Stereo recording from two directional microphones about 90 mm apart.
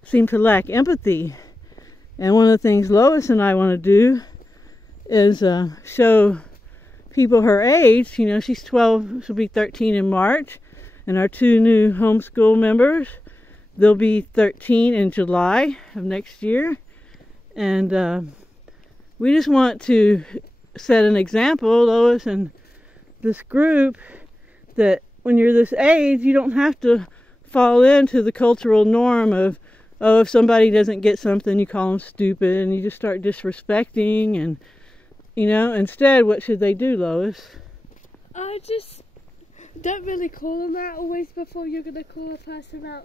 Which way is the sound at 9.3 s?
5° left (ahead or behind).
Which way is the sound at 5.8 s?
25° left (ahead or behind).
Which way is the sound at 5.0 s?
45° left (ahead or behind).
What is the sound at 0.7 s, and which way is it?
Speech, 35° left (ahead or behind).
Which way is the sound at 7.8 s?
15° left (ahead or behind).